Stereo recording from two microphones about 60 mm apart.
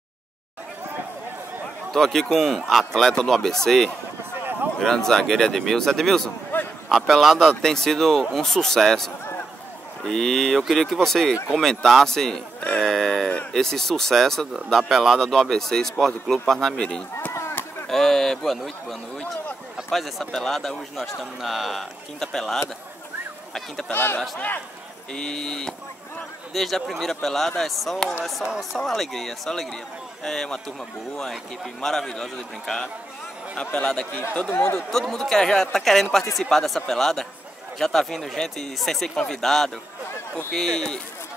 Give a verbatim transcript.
Tô aqui com um atleta do A B C, grande zagueiro Edmilson. Edmilson, a pelada tem sido um sucesso e eu queria que você comentasse é, esse sucesso da pelada do A B C Esporte Clube Parnamirim. É, boa noite, boa noite. Rapaz, essa pelada, hoje nós estamos na quinta pelada, a quinta pelada eu acho, né? E desde a primeira pelada é só, é só, só alegria, só alegria. É uma turma boa, uma equipe maravilhosa de brincar. A pelada aqui, todo mundo, todo mundo que já está querendo participar dessa pelada, já está vindo gente sem ser convidado, porque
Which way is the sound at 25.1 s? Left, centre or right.
Centre.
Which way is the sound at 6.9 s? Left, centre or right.
Centre.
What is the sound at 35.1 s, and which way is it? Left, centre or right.
A man's voice, centre.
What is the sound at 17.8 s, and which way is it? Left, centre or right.
A man's voice, centre.